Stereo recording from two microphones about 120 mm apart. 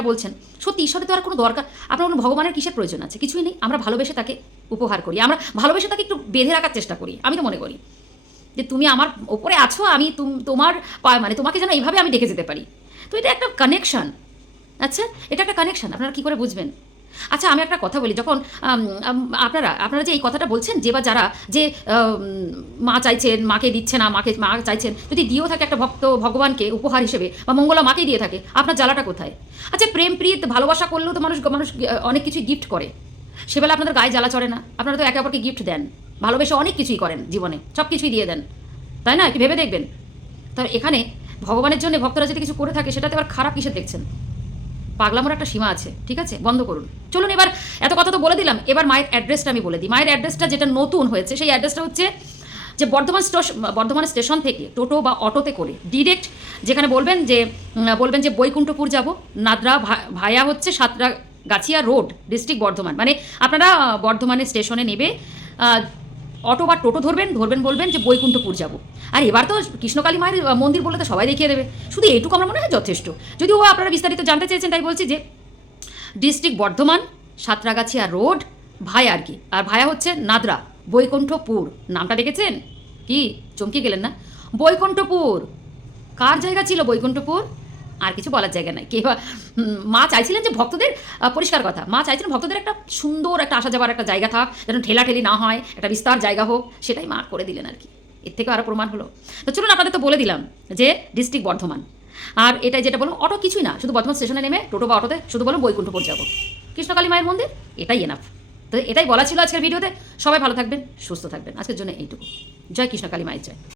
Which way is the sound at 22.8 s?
15° right (ahead or behind).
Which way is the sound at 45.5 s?
20° right (ahead or behind).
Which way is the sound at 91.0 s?
20° right (ahead or behind).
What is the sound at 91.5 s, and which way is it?
A woman's voice, 15° right (ahead or behind).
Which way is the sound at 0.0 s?
15° right (ahead or behind).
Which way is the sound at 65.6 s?
15° right (ahead or behind).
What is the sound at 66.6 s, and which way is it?
A woman's voice, 15° right (ahead or behind).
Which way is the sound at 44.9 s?
15° right (ahead or behind).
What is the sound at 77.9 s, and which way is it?
A woman's voice, 10° right (ahead or behind).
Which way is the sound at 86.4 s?
15° right (ahead or behind).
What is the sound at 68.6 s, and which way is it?
A woman's voice, 15° right (ahead or behind).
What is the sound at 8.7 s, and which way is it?
A woman's voice, 15° right (ahead or behind).